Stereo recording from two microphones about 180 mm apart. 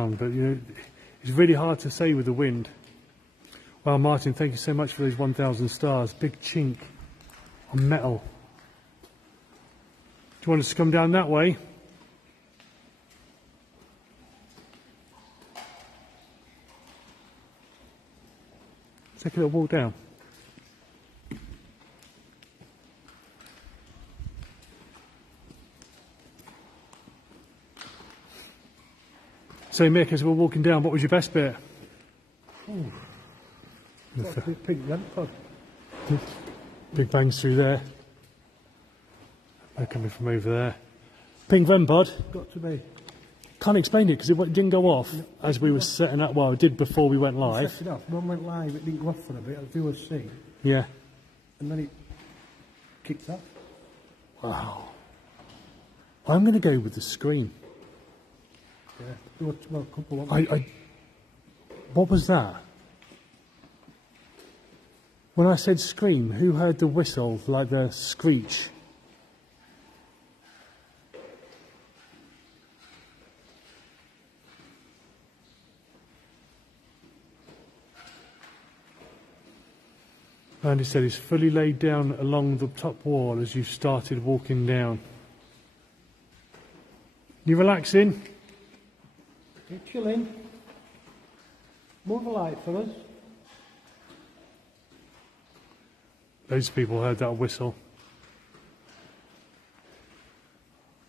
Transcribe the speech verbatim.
But you know, it's really hard to say with the wind. Well, Martin, thank you so much for those one thousand stars. Big chink on metal. Do you want us to come down that way? Take a little walk down. So Mick, as we're walking down, what was your best bit? Ooh. Big, big, big bangs through there. They're coming from over there. Pink Ven, bud. Got to be. Can't explain it because it didn't go off no, as we were setting up. Well, it did before we went live. Set it off. When we went live, it didn't go off for a bit. I do a scene. Yeah. And then it kicked off. Wow. I'm going to go with the screen. Yeah. Well, a couple of I, I, what was that? When I said scream, who heard the whistle, like the screech? Andy said it's fully laid down along the top wall as you started walking down. You relaxing? You're chilling. Move the light for us. Those people heard that whistle.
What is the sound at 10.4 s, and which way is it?
A man's voice, 10° left (ahead or behind).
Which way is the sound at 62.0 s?
20° left (ahead or behind).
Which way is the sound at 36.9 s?
25° left (ahead or behind).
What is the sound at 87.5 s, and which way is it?
A man's voice, 10° left (ahead or behind).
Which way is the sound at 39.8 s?
5° left (ahead or behind).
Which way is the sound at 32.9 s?
15° right (ahead or behind).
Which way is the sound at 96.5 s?
5° left (ahead or behind).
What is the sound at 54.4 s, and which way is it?
Speech, 20° left (ahead or behind).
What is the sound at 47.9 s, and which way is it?
A man's voice, 10° left (ahead or behind).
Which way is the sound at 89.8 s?
10° right (ahead or behind).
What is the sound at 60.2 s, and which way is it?
Speech, 20° left (ahead or behind).